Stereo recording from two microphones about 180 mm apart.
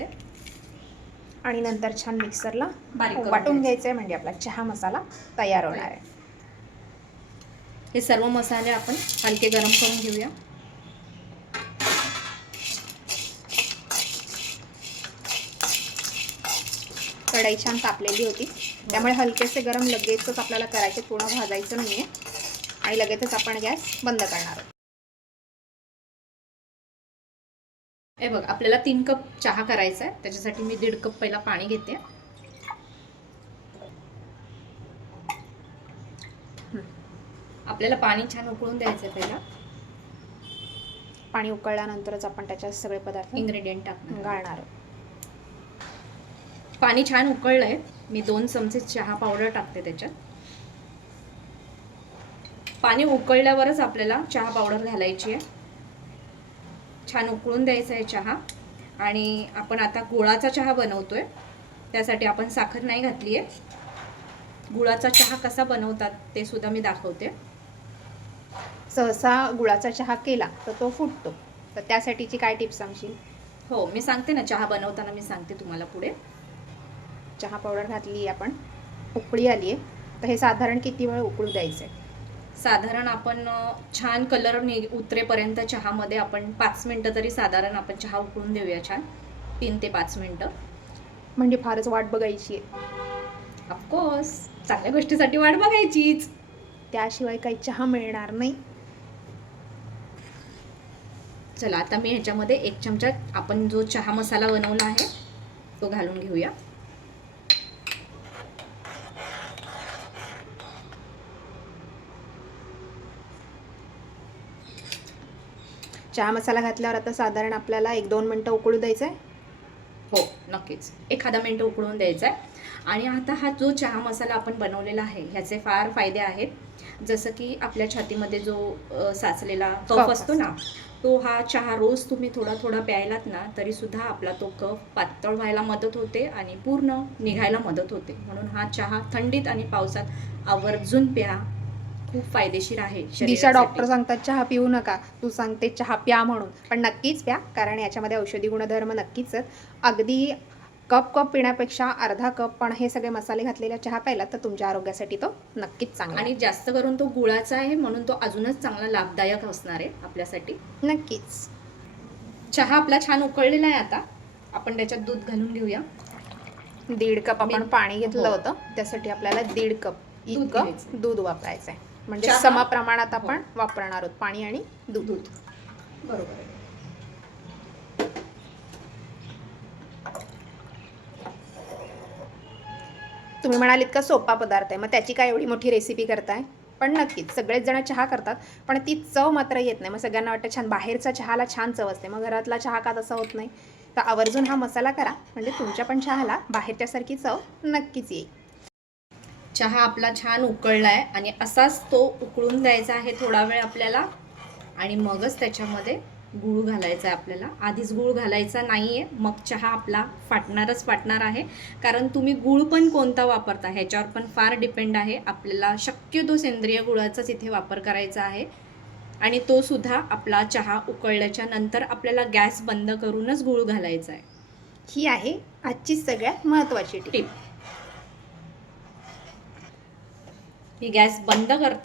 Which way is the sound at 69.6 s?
5° right (ahead or behind).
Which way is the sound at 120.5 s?
65° right (ahead or behind).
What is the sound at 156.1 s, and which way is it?
A woman's voice, 65° right (ahead or behind).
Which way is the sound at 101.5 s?
60° right (ahead or behind).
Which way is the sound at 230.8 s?
50° right (ahead or behind).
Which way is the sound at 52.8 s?
65° right (ahead or behind).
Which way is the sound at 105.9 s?
65° right (ahead or behind).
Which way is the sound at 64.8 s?
65° right (ahead or behind).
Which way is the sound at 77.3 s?
5° right (ahead or behind).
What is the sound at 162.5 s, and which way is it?
Speech, 55° right (ahead or behind).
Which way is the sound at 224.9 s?
Centre (ahead or behind).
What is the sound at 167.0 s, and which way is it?
Speech, 5° right (ahead or behind).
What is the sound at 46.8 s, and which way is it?
A woman's voice, 65° right (ahead or behind).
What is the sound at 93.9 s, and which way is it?
A woman's voice, 65° right (ahead or behind).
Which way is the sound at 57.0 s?
65° right (ahead or behind).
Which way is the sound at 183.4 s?
Centre (ahead or behind).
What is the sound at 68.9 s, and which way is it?
A woman's voice, 5° right (ahead or behind).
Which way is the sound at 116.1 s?
5° right (ahead or behind).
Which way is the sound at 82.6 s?
65° right (ahead or behind).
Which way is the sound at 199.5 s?
50° right (ahead or behind).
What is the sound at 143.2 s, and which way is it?
A woman's voice, 5° right (ahead or behind).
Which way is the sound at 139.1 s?
65° right (ahead or behind).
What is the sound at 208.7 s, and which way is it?
A woman's voice, 50° right (ahead or behind).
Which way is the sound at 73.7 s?
65° right (ahead or behind).